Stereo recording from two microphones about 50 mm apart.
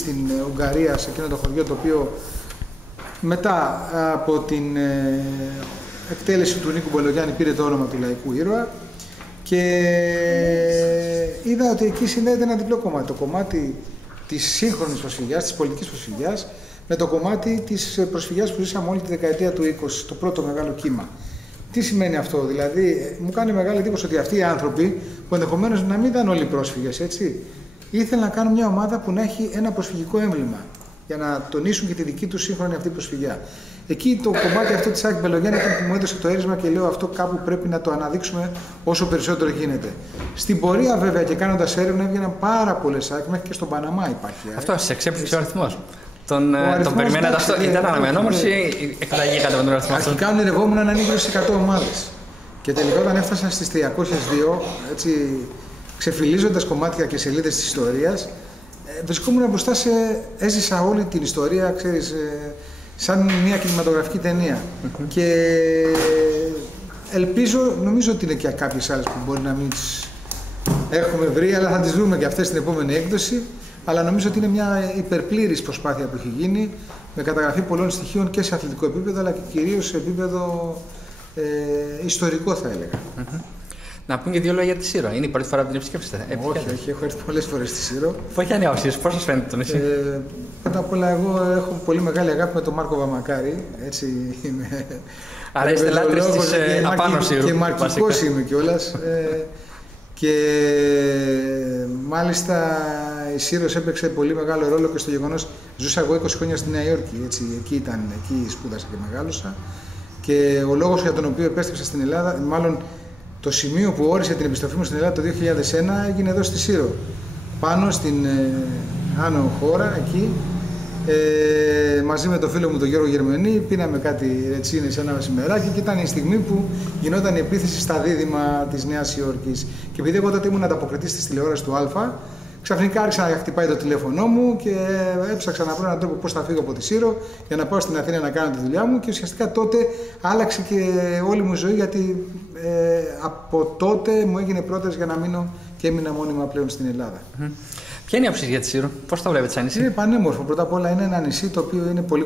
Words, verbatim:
στην Ουγγαρία, σε εκείνο το χωριό το οποίο μετά από την ε, εκτέλεση του Νίκου Μπολογιάννη πήρε το όνομα του λαϊκού ήρωα, και είδα ότι εκεί συνδέεται ένα διπλό κομμάτι, το κομμάτι της σύγχρονης προσφυγιάς, της πολιτικής προσφυγιάς, με το κομμάτι της προσφυγιάς που ζήσαμε όλη τη δεκαετία του είκοσι, το πρώτο μεγάλο κύμα. Τι σημαίνει αυτό? Δηλαδή, μου κάνει μεγάλη εντύπωση ότι αυτοί οι άνθρωποι, που ενδεχομένως να μην ήταν όλοι πρόσφυγες, έτσι, ήθελαν να κάνουν μια ομάδα που να έχει ένα προσφυγικό έμβλημα, για να τονίσουν και τη δική του σύγχρονη αυτή προσφυγιά. Εκεί το κομμάτι αυτό της Άκη Μπελογιάννη ήταν που μου έδωσε το αίρισμα και λέω αυτό κάπου πρέπει να το αναδείξουμε όσο περισσότερο γίνεται. Στην πορεία βέβαια και κάνοντας έρευνα έβγαιναν πάρα πολλές Άκη, μέχρι και στον Παναμά υπάρχει. Αυτό σε εξέπληξε ο αριθμός. Τον, τον περιμένατε αυτό, ήταν αναμενόμενος ή εκπλαγήκατε με τον αριθμό αυτό? Αρχικά ονειρευόμουν να ανοίγουν στις εκατό ομάδες. Και τελικά όταν έφτασαν στις τριακόσιες δύο, έτσι, ξεφυλίζοντας κομμάτια και σελίδες της ιστορίας, βρισκόμουν μπροστά σε. Έζησα όλη την ιστορία, ξέρεις, σαν μια κινηματογραφική ταινία. Mm-hmm. Και ελπίζω, νομίζω ότι είναι και κάποιες άλλες που μπορεί να μην τις έχουμε βρει, αλλά θα τις βρούμε και αυτές στην επόμενη έκδοση. Αλλά νομίζω ότι είναι μια υπερπλήρης προσπάθεια που έχει γίνει, με καταγραφή πολλών στοιχείων και σε αθλητικό επίπεδο, αλλά και κυρίως σε επίπεδο ε, ιστορικό, θα έλεγα. Mm-hmm. Να πούμε και δύο λόγια για τη Σύρο. Είναι η πρώτη φορά που την επισκέφτεστε? Όχι, όχι, έχω έρθει πολλές φορές στη Σύρο. Πώς είναι ο Σύρο, πώς σας φαίνεται το νησί? Ε, πρώτα απ' όλα, εγώ έχω πολύ μεγάλη αγάπη με τον Μάρκο Βαμακάρη. Έτσι είμαι. Άρα είστε λάτρες της ε, απάνω Σύρου. Και μαρκικός είμαι κιόλας. ε, και μάλιστα η Σύρος έπαιξε πολύ μεγάλο ρόλο και στο γεγονός. Ζούσα εγώ είκοσι χρόνια στη Νέα Υόρκη. Έτσι, εκεί ήταν, εκεί σπούδασα και μεγάλωσα. Και ο λόγος για τον οποίο επέστρεψα στην Ελλάδα, μάλλον. Το σημείο που όρισε την επιστροφή μου στην Ελλάδα το δύο χιλιάδες ένα έγινε εδώ στη Σύρο, πάνω στην ε, άνω χώρα, εκεί, ε, μαζί με τον φίλο μου τον Γιώργο Γερμανή, πίναμε κάτι ρετσίνες ένα μεσημεράκι και ήταν η στιγμή που γινόταν η επίθεση στα δίδυμα της Νέας Υόρκης. Και επειδή εγώ τότε ήμουν ανταποκριτής της τηλεόρασης του Α, ξαφνικά άρχισα να χτυπάει το τηλέφωνό μου και έψαξα να βρω έναν τρόπο πώς θα φύγω από τη Σύρο για να πάω στην Αθήνα να κάνω τη δουλειά μου, και ουσιαστικά τότε άλλαξε και όλη μου η ζωή, γιατί ε, από τότε μου έγινε πρόταση για να μείνω και έμεινα μόνιμα πλέον στην Ελλάδα. Mm. Ποια είναι η άποψη για τη Σύρο, πώς το βλέπετε σαν νησί? Είναι πανέμορφο. Πρώτα απ' όλα είναι ένα νησί το οποίο είναι πολύ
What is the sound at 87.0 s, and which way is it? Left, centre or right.
Mantra, centre.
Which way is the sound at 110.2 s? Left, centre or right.
Centre.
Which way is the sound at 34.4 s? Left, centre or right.
Centre.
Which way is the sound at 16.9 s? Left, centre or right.
Centre.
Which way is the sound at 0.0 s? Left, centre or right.
Centre.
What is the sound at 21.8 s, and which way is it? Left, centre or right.
A man's voice, centre.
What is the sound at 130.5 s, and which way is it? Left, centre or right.
A man's voice, centre.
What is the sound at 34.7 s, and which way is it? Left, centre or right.
A man's voice, centre.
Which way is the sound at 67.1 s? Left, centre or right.
Centre.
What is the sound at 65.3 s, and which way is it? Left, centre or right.
Music, centre.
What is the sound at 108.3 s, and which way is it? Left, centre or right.
Speech, centre.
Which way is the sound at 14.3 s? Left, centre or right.
Centre.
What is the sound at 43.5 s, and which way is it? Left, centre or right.
A man's voice, centre.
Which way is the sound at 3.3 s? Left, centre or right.
Centre.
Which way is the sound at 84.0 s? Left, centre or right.
Centre.